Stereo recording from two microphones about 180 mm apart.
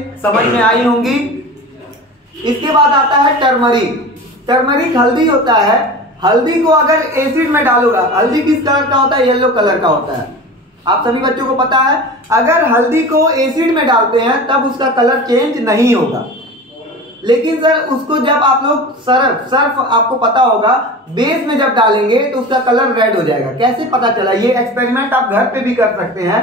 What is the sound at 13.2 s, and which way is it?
A woman's voice, 20° right (ahead or behind).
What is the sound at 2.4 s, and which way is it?
A man's voice, 25° right (ahead or behind).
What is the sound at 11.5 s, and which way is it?
Speech, 25° right (ahead or behind).